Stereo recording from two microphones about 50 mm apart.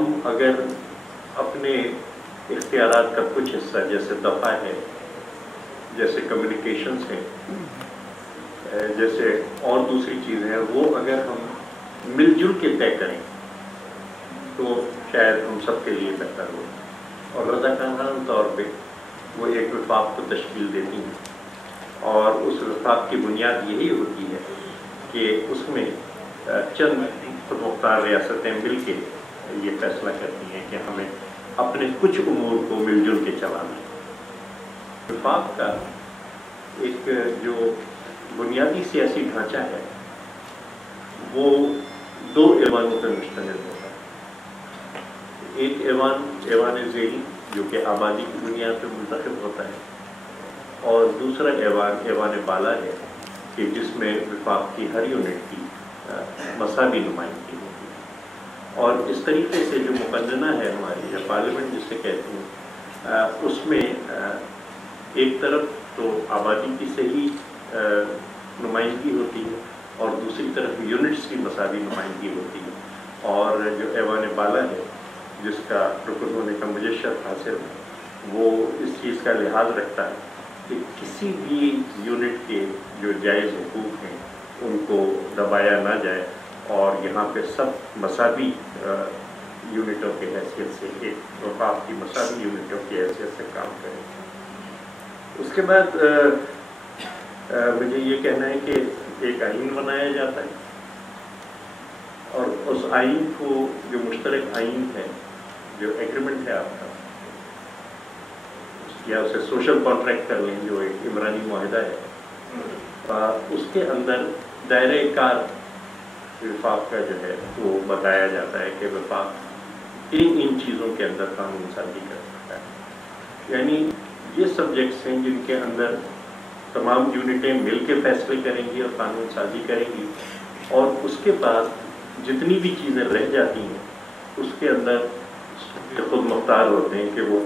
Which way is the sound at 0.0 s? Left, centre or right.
Centre.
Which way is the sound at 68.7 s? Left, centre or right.
Centre.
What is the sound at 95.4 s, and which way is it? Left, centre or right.
A man's voice, centre.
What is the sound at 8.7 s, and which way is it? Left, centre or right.
A man's voice, centre.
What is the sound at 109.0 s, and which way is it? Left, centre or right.
A man's voice, centre.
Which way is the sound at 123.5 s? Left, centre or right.
Centre.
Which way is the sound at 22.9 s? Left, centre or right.
Centre.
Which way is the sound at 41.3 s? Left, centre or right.
Centre.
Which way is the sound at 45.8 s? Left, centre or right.
Centre.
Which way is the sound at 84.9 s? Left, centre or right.
Centre.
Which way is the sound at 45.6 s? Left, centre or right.
Centre.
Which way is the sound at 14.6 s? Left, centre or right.
Centre.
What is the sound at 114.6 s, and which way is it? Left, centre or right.
A man's voice, centre.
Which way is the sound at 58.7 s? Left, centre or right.
Centre.